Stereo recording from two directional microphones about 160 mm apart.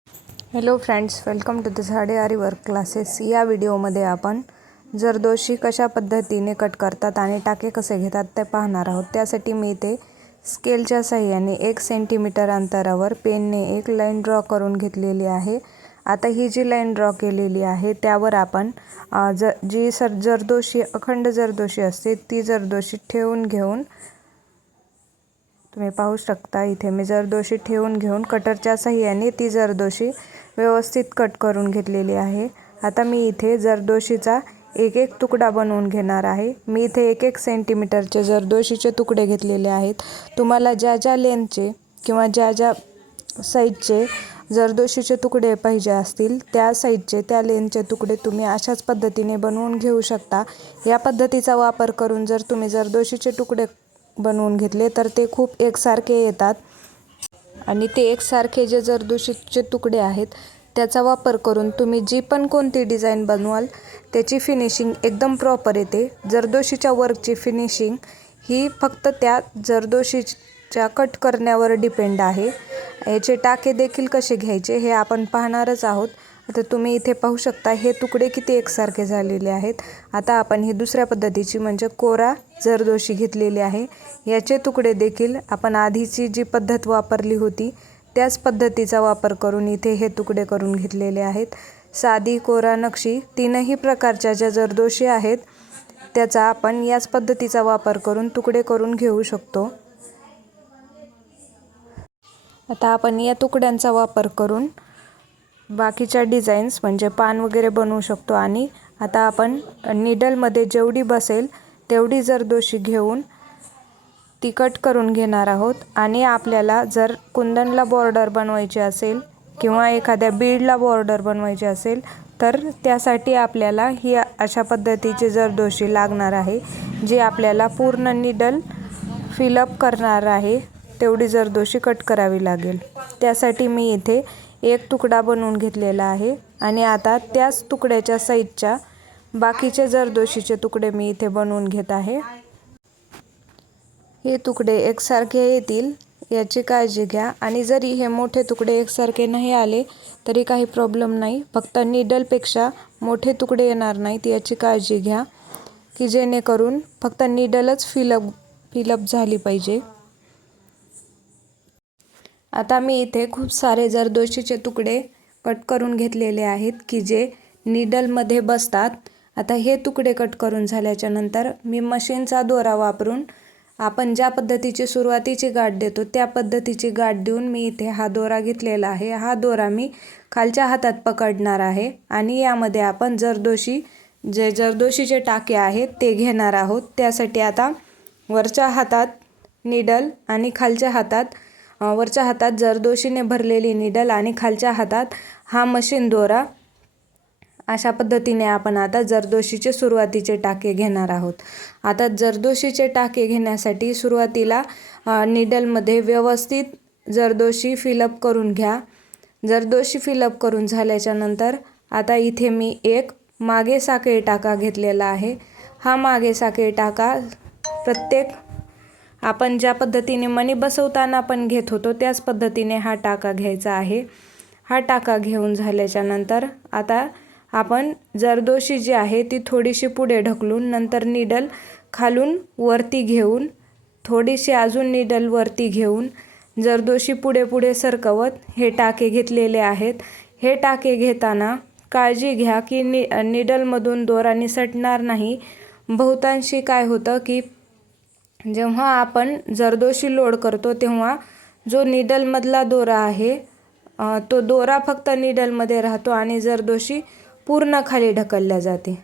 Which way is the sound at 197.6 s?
15° right (ahead or behind).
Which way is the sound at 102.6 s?
35° right (ahead or behind).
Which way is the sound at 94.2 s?
15° right (ahead or behind).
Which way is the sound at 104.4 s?
20° right (ahead or behind).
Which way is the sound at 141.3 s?
20° right (ahead or behind).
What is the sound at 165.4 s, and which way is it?
A woman's voice, 15° right (ahead or behind).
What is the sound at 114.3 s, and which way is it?
A woman's voice, 25° right (ahead or behind).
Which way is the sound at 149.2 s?
45° right (ahead or behind).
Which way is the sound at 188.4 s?
20° right (ahead or behind).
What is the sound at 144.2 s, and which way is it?
A woman's voice, 25° right (ahead or behind).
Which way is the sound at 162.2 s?
25° right (ahead or behind).